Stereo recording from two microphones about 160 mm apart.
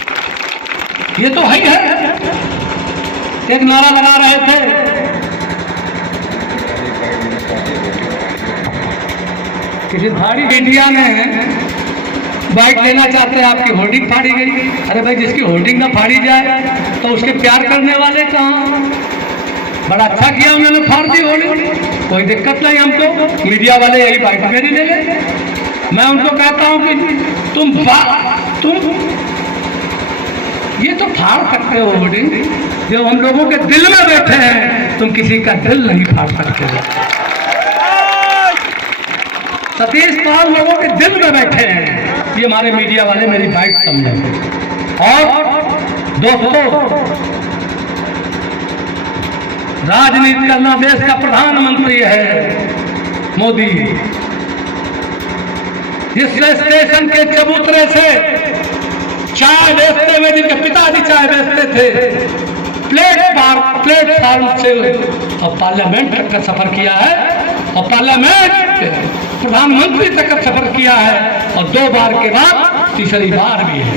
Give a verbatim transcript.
ये तो है ही है। एक नारा लगा रहे थे, किसी भारी मीडिया में बाइक लेना चाहते हैं, आपकी होर्डिंग फाड़ी गई। अरे भाई, जिसकी होर्डिंग ना फाड़ी जाए तो उसके प्यार करने वाले कहाँ? बड़ा अच्छा किया उन्होंने, फाड़ दी होर्डिंग, कोई दिक्कत नहीं हमको। मीडिया वाले यही बाइक मेरी ले ले। मैं उनको कहता हूँ कि तुम तुम ये तो फाड़ सकते हो होर्डिंग, जो हम लोगों के दिल में बैठे हैं, तुम किसी का दिल नहीं फाड़ सकते हो। सतीश पाल लोगों के दिल में बैठे हैं, ये हमारे मीडिया वाले मेरी बाइट समझे। और दोस्तों, राजनीति करना देश का प्रधानमंत्री है मोदी, जिसने स्टेशन के चबूतरे से चाय बेचते हुए, जिनके पिताजी चाय बेचते थे, प्लेटफार्म प्लेटफार्म से और पार्लियामेंट तक का सफर किया है, और पार्लियामेंट प्रधानमंत्री तक का सफर किया है, और दो बार के बाद तीसरी बार भी है।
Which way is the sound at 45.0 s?
80° left.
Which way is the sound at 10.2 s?
70° left (ahead or behind).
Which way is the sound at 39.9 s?
85° left.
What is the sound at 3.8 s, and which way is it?
A man's voice, 60° left (ahead or behind).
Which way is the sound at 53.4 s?
90° left.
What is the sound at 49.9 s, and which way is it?
A man's voice, 90° left.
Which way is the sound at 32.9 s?
90° left.